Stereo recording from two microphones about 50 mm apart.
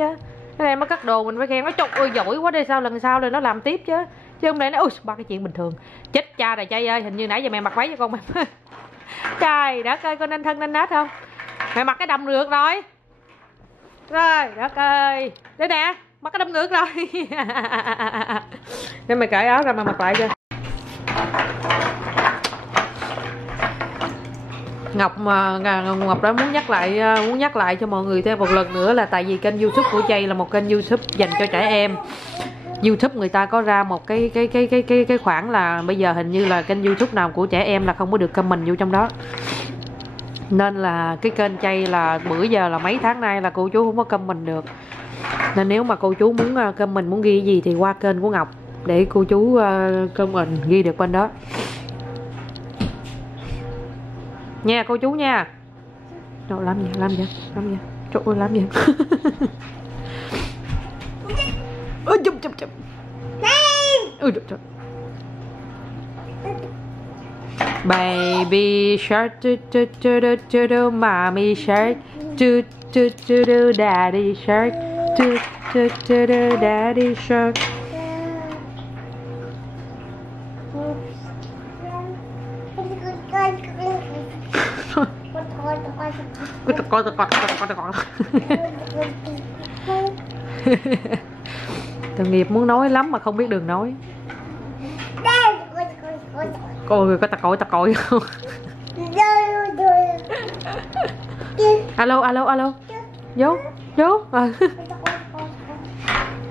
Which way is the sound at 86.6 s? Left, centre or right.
Centre.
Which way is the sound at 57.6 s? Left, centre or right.
Centre.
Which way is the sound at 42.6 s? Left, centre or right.
Centre.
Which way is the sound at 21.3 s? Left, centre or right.
Left.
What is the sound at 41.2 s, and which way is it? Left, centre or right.
A woman's voice, centre.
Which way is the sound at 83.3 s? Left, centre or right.
Centre.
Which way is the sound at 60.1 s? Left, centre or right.
Centre.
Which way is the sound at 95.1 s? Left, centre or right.
Centre.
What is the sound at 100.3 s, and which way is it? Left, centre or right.
Dog, left.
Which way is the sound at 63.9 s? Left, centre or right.
Centre.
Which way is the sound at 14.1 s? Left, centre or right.
Left.